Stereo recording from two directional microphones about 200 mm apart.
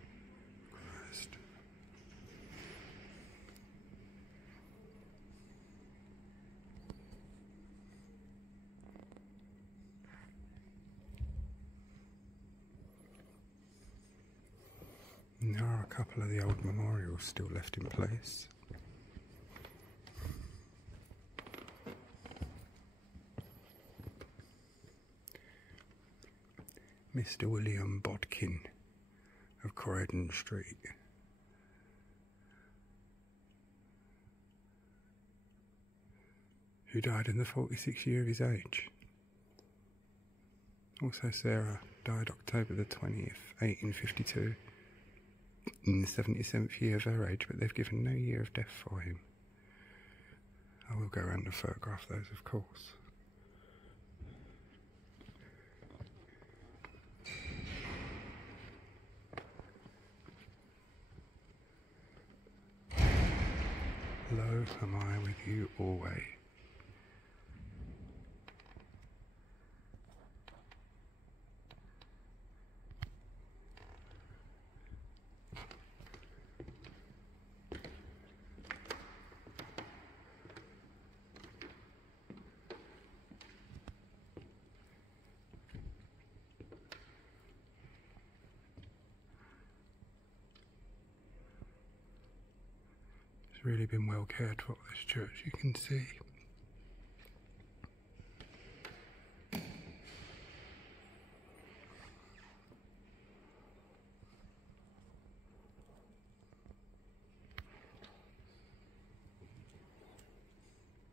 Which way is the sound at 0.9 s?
10° left (ahead or behind).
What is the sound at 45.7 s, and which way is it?
Speech, 10° left (ahead or behind).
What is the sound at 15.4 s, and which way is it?
Speech, 5° left (ahead or behind).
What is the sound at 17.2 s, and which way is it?
Speech, 15° left (ahead or behind).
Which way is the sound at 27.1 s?
10° left (ahead or behind).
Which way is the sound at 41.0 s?
10° left (ahead or behind).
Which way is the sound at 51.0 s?
15° left (ahead or behind).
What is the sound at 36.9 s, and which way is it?
Speech, 10° left (ahead or behind).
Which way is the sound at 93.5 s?
10° left (ahead or behind).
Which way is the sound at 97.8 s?
20° left (ahead or behind).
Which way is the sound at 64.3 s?
10° left (ahead or behind).